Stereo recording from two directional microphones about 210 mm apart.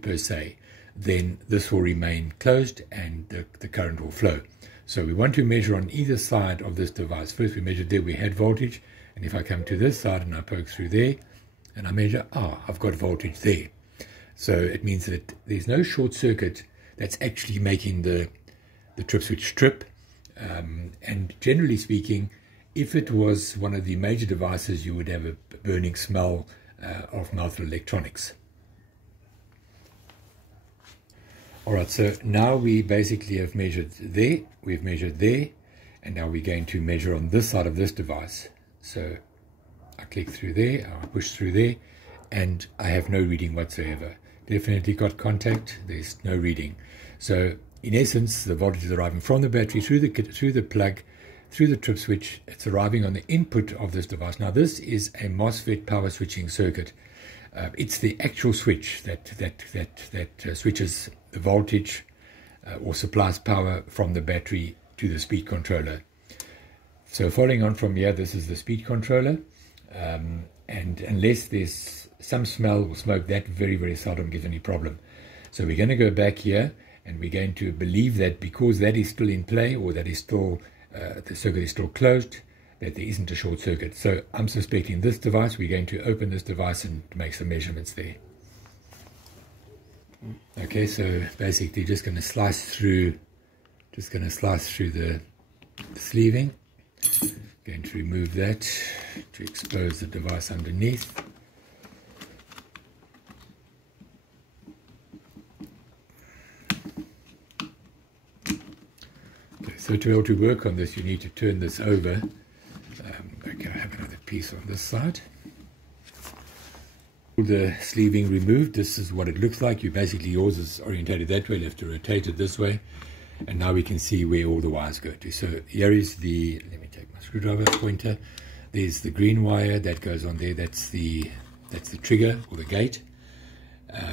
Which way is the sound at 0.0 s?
50° right (ahead or behind).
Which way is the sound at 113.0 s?
50° right (ahead or behind).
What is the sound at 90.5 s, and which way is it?
Speech, 50° right (ahead or behind).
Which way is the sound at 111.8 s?
55° right (ahead or behind).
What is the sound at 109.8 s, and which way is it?
Speech, 50° right (ahead or behind).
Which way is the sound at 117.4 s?
45° right (ahead or behind).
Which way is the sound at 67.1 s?
55° right (ahead or behind).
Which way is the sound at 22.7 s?
55° right (ahead or behind).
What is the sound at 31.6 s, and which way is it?
Speech, 45° right (ahead or behind).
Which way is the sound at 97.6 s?
50° right (ahead or behind).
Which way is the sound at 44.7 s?
55° right (ahead or behind).